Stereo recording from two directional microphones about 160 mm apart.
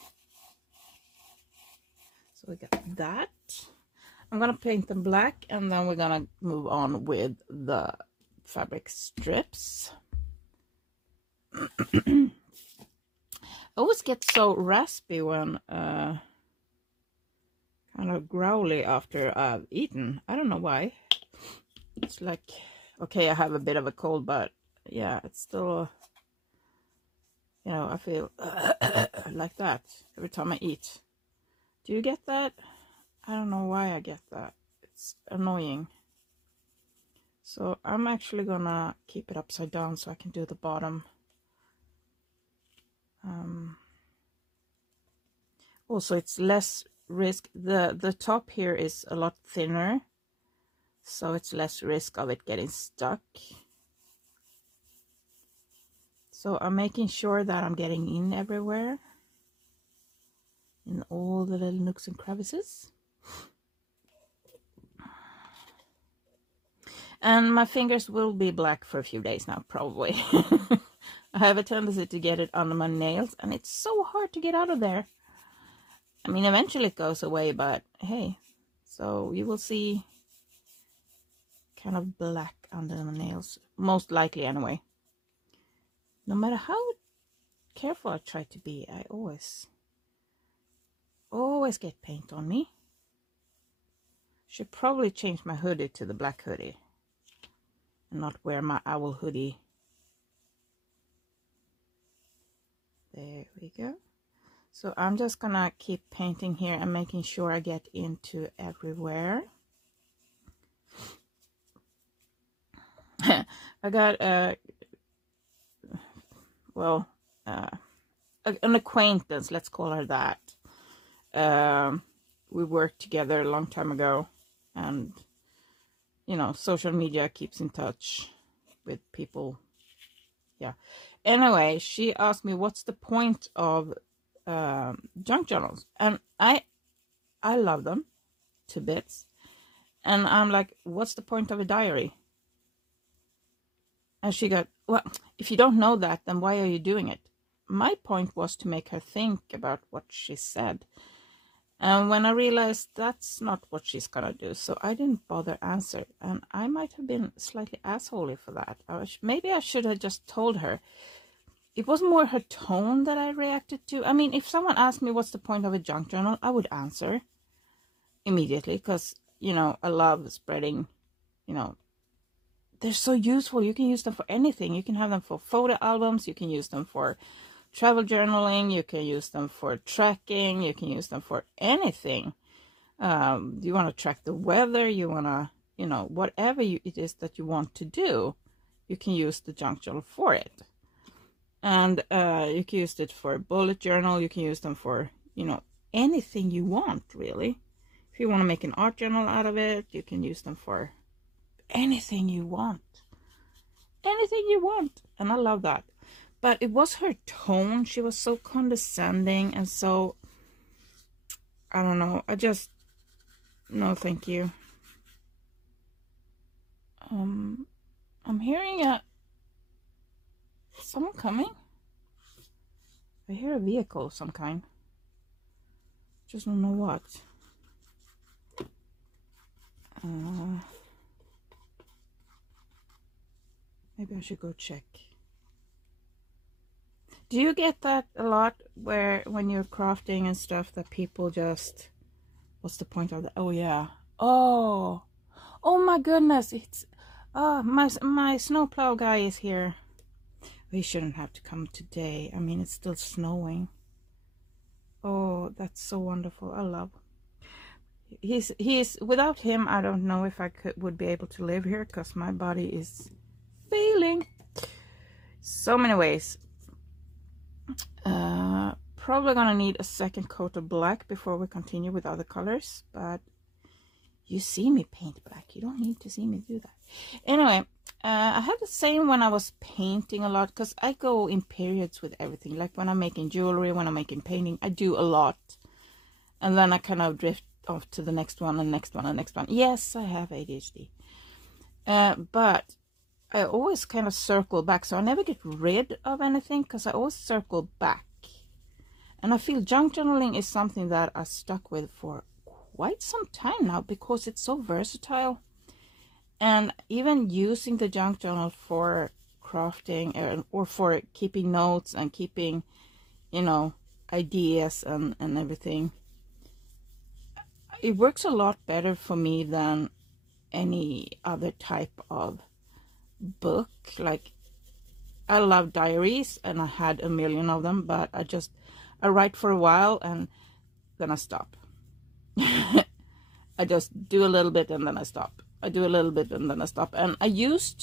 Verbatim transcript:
So we got that. I'm gonna paint them black, and then we're gonna move on with the fabric strips. I always get so raspy when uh, kind of growly after I've eaten. I don't know why. It's like, okay, I have a bit of a cold, but yeah, it's still, you know, I feel like that every time I eat. Do you get that? I don't know why I get that. It's annoying. So I'm actually gonna keep it upside down so I can do the bottom. Um, also, it's less risk. The, the top here is a lot thinner, so it's less risk of it getting stuck. So I'm making sure that I'm getting in everywhere, in all the little nooks and crevices. And my fingers will be black for a few days now, probably. I have a tendency to get it under my nails, and it's so hard to get out of there. I mean, eventually it goes away, but hey, so you will see kind of black under my nails, most likely anyway. No matter how careful I try to be, I always, always get paint on me. Should probably change my hoodie to the black hoodie and not wear my owl hoodie. There we go. So I'm just gonna keep painting here and making sure I get into everywhere. I got a, well, uh, an acquaintance, let's call her that. Um, we worked together a long time ago, and you know, social media keeps in touch with people. Yeah. Anyway, she asked me, what's the point of um, junk journals? And I, I love them to bits. And I'm like, what's the point of a diary? And she got, well, if you don't know that, then why are you doing it? My point was to make her think about what she said. And when I realized that's not what she's gonna do, so I didn't bother answer. And I might have been slightly assholey for that. I was, maybe I should have just told her. It was more her tone that I reacted to. I mean, if someone asked me what's the point of a junk journal, I would answer immediately, because, you know, I love spreading, you know, they're so useful. You can use them for anything. You can have them for photo albums. You can use them for travel journaling. You can use them for tracking. You can use them for anything. Um, you want to track the weather. You want to, you know, whatever you, it is that you want to do, you can use the junk journal for it. And uh, you can use it for a bullet journal. You can use them for, you know, anything you want, really. If you want to make an art journal out of it, you can use them for anything you want. Anything you want. And I love that. But it was her tone. She was so condescending and so, I don't know. I just, no thank you. Um, I'm hearing a, someone coming. I hear a vehicle of some kind. Just don't know what. Uh, maybe I should go check. Do you get that a lot where when you're crafting and stuff that people just, what's the point of that? Oh yeah. Oh, oh my goodness. It's, oh, my, my snowplow guy is here. He shouldn't have to come today. I mean, it's still snowing. Oh, that's so wonderful. I love. He's he's without him. I don't know if I could would be able to live here because my body is failing. So many ways. Uh, probably gonna need a second coat of black before we continue with other colors. But you see me paint black. You don't need to see me do that. Anyway, uh, I had the same when I was painting a lot because I go in periods with everything. Like when I'm making jewelry, when I'm making painting, I do a lot, and then I kind of drift off to the next one and next one and next one. Yes, I have A D H D. Uh, but I always kind of circle back. So I never get rid of anything because I always circle back. And I feel junk journaling is something that I stuck with for quite some time now because it's so versatile. And even using the junk journal for crafting or, or for keeping notes and keeping, you know, ideas and, and everything. It works a lot better for me than any other type of book. Like, I love diaries and I had a million of them, but I just, I write for a while and then I stop. I just do a little bit and then I stop. I do a little bit and then I stop. And I used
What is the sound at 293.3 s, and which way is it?
Speech, 30° right (ahead or behind).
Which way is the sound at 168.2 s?
30° right (ahead or behind).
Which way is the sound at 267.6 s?
30° right (ahead or behind).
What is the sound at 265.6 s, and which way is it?
Speech, 10° right (ahead or behind).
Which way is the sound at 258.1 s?
30° right (ahead or behind).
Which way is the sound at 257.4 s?
10° right (ahead or behind).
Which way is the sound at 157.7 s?
30° right (ahead or behind).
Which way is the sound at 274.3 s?
25° right (ahead or behind).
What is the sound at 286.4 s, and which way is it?
Speech, 30° right (ahead or behind).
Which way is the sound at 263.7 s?
25° right (ahead or behind).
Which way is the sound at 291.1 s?
35° right (ahead or behind).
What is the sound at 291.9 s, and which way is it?
Speech, 30° right (ahead or behind).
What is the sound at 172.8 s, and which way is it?
Speech, 30° right (ahead or behind).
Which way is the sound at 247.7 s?
25° right (ahead or behind).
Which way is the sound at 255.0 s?
40° right (ahead or behind).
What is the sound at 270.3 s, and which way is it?
Speech, 25° right (ahead or behind).